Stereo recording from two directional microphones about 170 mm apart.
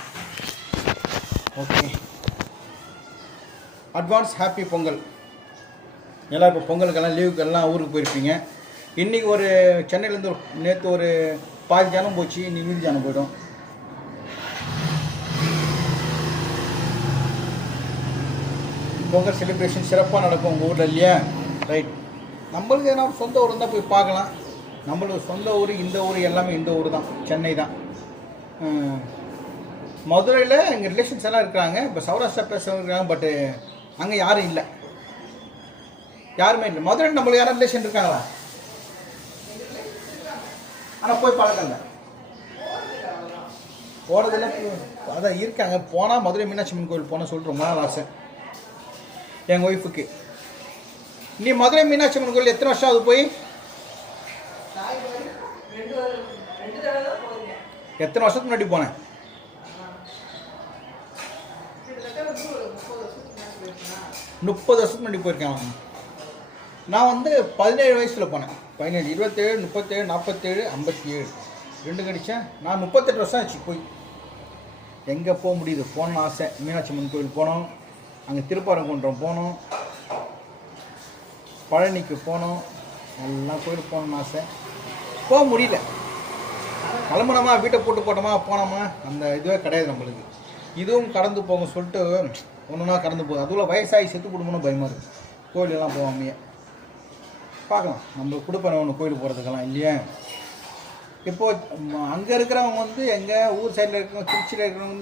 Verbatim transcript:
Okay, advance happy Pongal. எல்லாம் இப்போ பொங்கலுக்கெல்லாம் லீவுக்கெல்லாம் ஊருக்கு போயிருப்பீங்க. இன்றைக்கி ஒரு சென்னையிலேருந்து நேற்று ஒரு பாதி ஜனம் போச்சு, இன்றைக்கி மீதி ஜனம் போய்டும். பொங்கல் செலிப்ரேஷன் சிறப்பாக நடக்கும் உங்கள் ஊரில் இல்லையா? ரைட். நம்மளுக்கு ஏன்னா சொந்த ஊர் இருந்தால் போய் பார்க்கலாம். நம்மளுக்கு சொந்த ஊர் இந்த ஊர் எல்லாமே இந்த ஊர் தான், சென்னை தான். மதுரையில் எங்கள் ரிலேஷன்ஸ் எல்லாம் இருக்கிறாங்க. இப்போ சௌராஷ்டிரா பேசுகிறாங்க, பட்டு அங்கே யாரும் இல்லை, யாருமே இல்லை. மதுரையில் நம்மளுக்கு யாரும் ரிலேஷன் இருக்காங்களா? ஆனால் போய் பழக்கல, போகிறதில்ல. அதான் இருக்காங்க. போனால் மதுரை மீனாட்சி அம்மன் கோவில் போனால் சொல்லிட்டு ரொம்ப நாள் ஆசை எங்கள் ஒய்ஃபுக்கு. நீ மதுரை மீனாட்சி அம்மன் கோவில் எத்தனை வருஷம் அது போய்? எத்தனை வருஷத்துக்கு முன்னாடி போனேன்? முப்பது வருஷத்துக்கு முன்னாடி போயிருக்கேன். நான் வந்து பதினேழு வயசில் போனேன். பதினேழு, இருபத்தேழு, முப்பத்தேழு, நாற்பத்தேழு, ஐம்பத்தி ஏழு ரெண்டு கடிச்சேன். நான் முப்பத்தெட்டு வருஷம் ஆச்சு போய். எங்கே போக முடியுது? போகணுன்னு ஆசை. மீனாட்சி அம்மன் கோவில் போனோம், அங்கே திருப்பரங்குன்றம் போனோம், பழனிக்கு போனோம், எல்லாம் கோயிலுக்கு போகணுன்னு ஆசை. போக முடியல. கிளம்புனோமா, வீட்டை போட்டு போட்டோமா, போனோமா, அந்த இதுவே கிடையாது நம்மளுக்கு. இதுவும் கடந்து போங்க சொல்லிட்டு ஒன்று ஒன்றா கடந்து போகுது. அதுவும் வயசாகி செத்து கொடுக்கணும்னு பயமாக இருக்குது. கோயிலெல்லாம் போகாமையே பார்க்கலாம். நம்மளுக்கு கொடுப்பேன் ஒன்று கோயிலுக்கு போகிறதுக்கெல்லாம் இல்லையா? இப்போது அங்கே இருக்கிறவங்க வந்து எங்கள் ஊர் சைடில் இருக்கிறவங்க, திருச்சியில் இருக்கிறவங்க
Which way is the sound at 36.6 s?
5° right (ahead or behind).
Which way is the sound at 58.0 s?
5° right (ahead or behind).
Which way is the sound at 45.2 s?
15° left (ahead or behind).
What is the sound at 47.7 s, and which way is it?
Speech, 10° right (ahead or behind).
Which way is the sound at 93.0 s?
5° right (ahead or behind).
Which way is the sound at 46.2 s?
Centre (ahead or behind).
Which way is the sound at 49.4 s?
10° right (ahead or behind).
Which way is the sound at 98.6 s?
10° right (ahead or behind).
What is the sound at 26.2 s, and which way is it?
Speech, 10° right (ahead or behind).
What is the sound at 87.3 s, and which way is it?
Speech, 5° right (ahead or behind).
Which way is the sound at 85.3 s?
10° right (ahead or behind).